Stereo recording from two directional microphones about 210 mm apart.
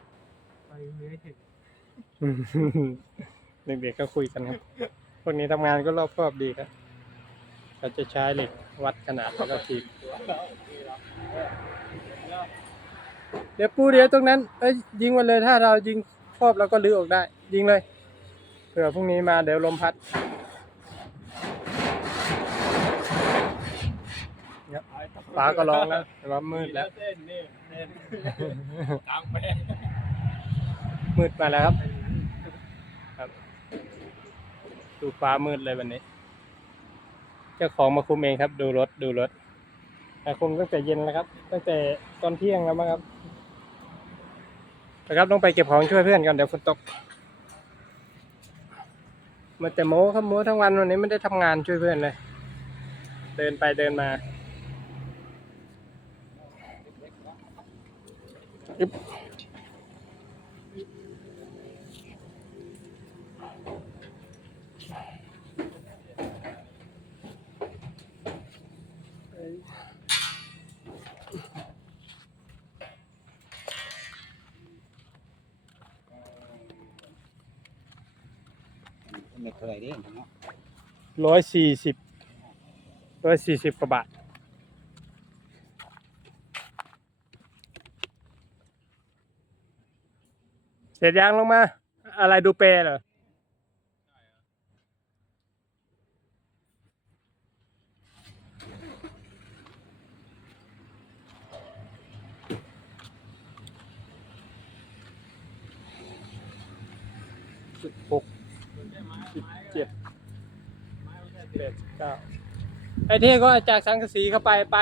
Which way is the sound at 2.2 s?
15° right (ahead or behind).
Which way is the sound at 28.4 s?
5° right (ahead or behind).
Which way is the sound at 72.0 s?
20° left (ahead or behind).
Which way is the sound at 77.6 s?
10° left (ahead or behind).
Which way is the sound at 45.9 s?
10° right (ahead or behind).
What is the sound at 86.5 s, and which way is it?
Walk, 5° left (ahead or behind).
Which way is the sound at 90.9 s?
10° right (ahead or behind).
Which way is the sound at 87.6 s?
15° right (ahead or behind).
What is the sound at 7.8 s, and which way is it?
Speech, 20° right (ahead or behind).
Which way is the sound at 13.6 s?
10° right (ahead or behind).